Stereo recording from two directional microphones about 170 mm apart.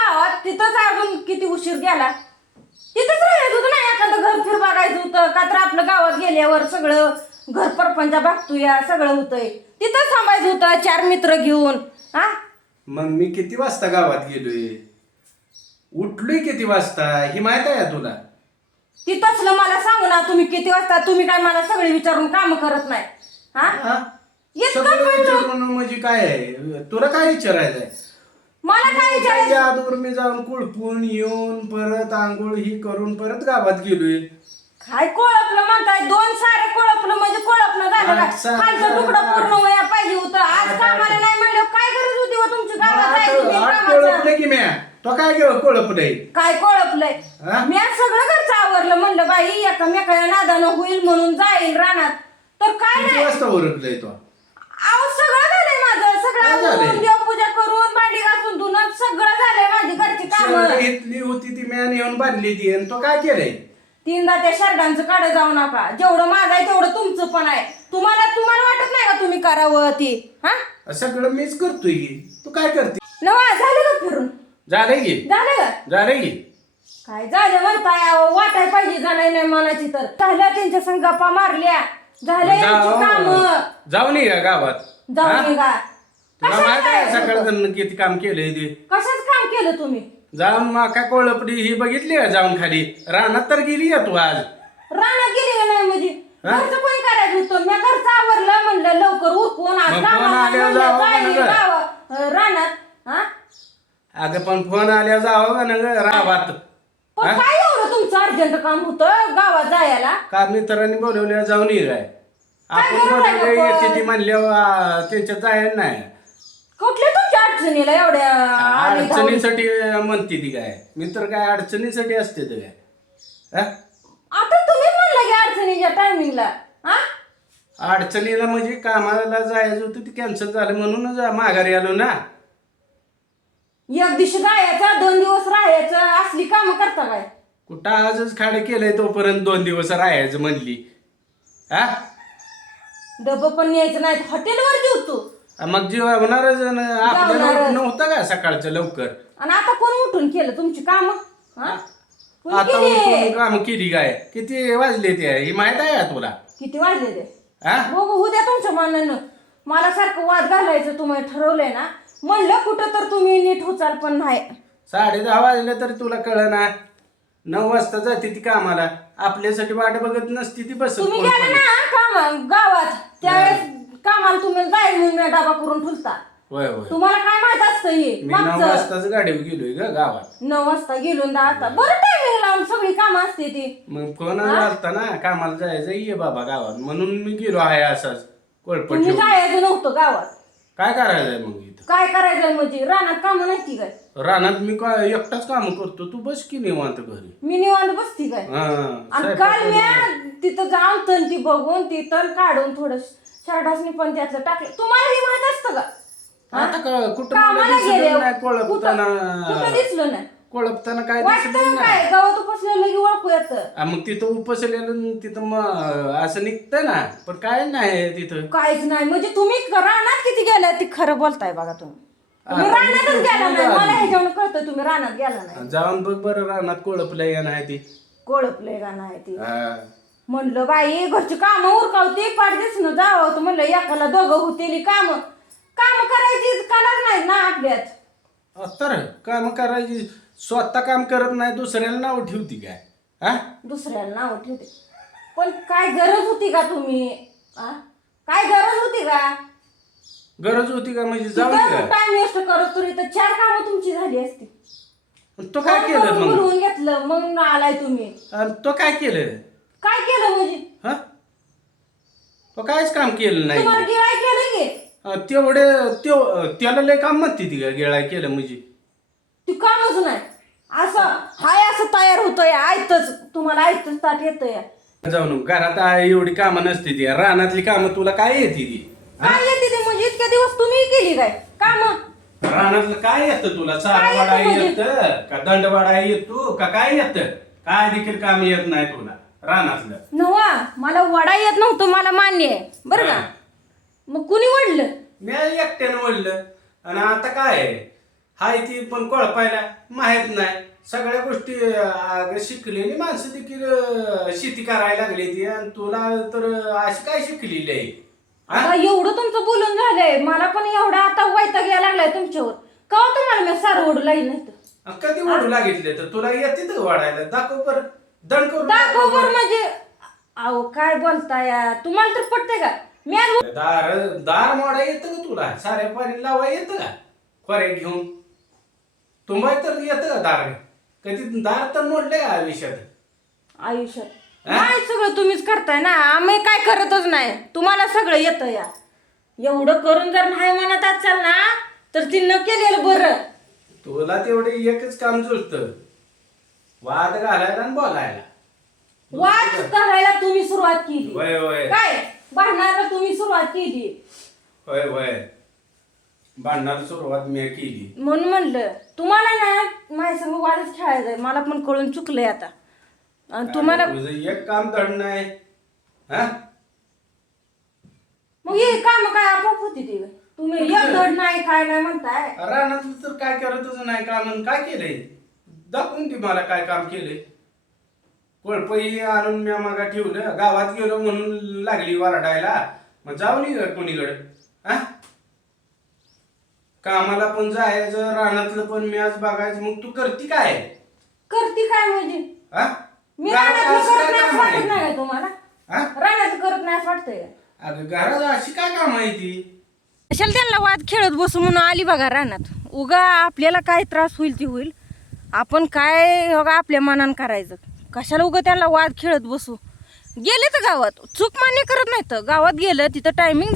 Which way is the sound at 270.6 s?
25° left (ahead or behind).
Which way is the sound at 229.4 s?
15° right (ahead or behind).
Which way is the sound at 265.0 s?
5° right (ahead or behind).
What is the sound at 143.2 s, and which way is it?
A man's voice, 20° left (ahead or behind).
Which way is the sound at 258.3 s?
Centre (ahead or behind).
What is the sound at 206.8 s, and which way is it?
Speech, 5° right (ahead or behind).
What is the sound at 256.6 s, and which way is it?
A woman's voice, 25° left (ahead or behind).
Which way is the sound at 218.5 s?
20° left (ahead or behind).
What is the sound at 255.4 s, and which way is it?
Speech, centre (ahead or behind).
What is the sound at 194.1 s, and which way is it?
Speech, 10° right (ahead or behind).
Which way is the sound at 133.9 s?
15° left (ahead or behind).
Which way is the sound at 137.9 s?
Centre (ahead or behind).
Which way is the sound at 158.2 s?
20° left (ahead or behind).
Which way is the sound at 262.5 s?
5° right (ahead or behind).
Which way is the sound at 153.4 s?
Centre (ahead or behind).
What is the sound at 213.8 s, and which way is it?
Speech, 5° right (ahead or behind).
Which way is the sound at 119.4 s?
5° right (ahead or behind).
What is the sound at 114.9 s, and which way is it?
Speech, 5° right (ahead or behind).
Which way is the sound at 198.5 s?
10° right (ahead or behind).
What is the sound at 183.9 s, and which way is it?
Speech, 5° right (ahead or behind).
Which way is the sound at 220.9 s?
Centre (ahead or behind).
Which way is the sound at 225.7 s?
20° right (ahead or behind).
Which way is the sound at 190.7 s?
10° right (ahead or behind).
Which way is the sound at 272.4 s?
10° left (ahead or behind).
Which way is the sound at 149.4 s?
20° left (ahead or behind).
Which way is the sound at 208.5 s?
5° right (ahead or behind).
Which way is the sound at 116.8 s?
15° left (ahead or behind).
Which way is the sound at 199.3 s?
15° left (ahead or behind).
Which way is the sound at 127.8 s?
5° right (ahead or behind).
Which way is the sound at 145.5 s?
5° right (ahead or behind).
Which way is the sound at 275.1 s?
5° right (ahead or behind).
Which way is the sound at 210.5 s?
5° right (ahead or behind).